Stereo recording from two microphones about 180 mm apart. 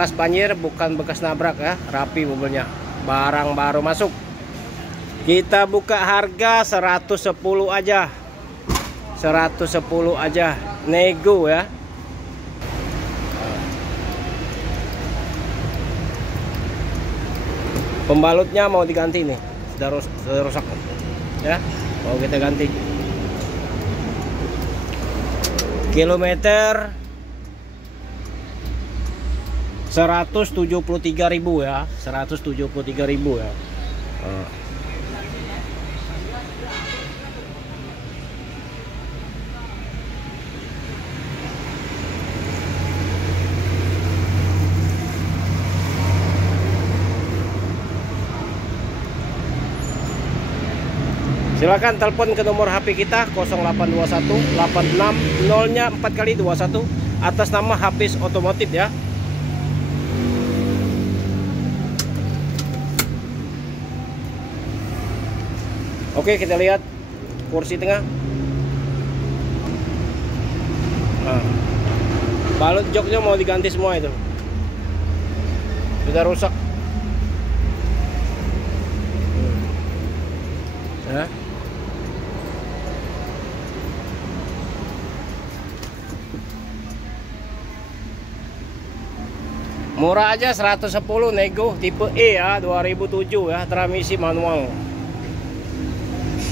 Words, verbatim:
Bekas banjir, bukan bekas nabrak ya, rapi mobilnya. Barang baru masuk. Kita buka harga seratus sepuluh aja. seratus sepuluh aja. Nego ya. Pembalutnya mau diganti nih. Sudah, rus sudah rusak. Ya, mau kita ganti. Kilometer seratus tujuh puluh tiga ribu ya, seratus tujuh puluh tiga ribu ya. Nah. Silakan telepon ke nomor H P kita nol delapan dua satu delapan enam nol-nya empat kali dua satu atas nama Hafiz Otomotif ya. Oke, kita lihat kursi tengah. Nah, balut joknya mau diganti semua itu. Sudah rusak. Ya. Murah aja seratus sepuluh nego tipe E ya, dua ribu tujuh ya, transmisi manual.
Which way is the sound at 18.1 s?
5° left (ahead or behind).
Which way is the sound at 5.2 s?
10° left (ahead or behind).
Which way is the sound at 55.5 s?
5° left (ahead or behind).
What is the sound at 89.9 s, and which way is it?
Speech, 5° right (ahead or behind).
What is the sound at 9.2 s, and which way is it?
Speech, 10° left (ahead or behind).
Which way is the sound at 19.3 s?
15° left (ahead or behind).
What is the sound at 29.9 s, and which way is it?
Speech, 10° right (ahead or behind).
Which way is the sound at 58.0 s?
Centre (ahead or behind).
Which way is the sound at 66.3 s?
Centre (ahead or behind).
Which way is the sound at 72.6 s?
30° left (ahead or behind).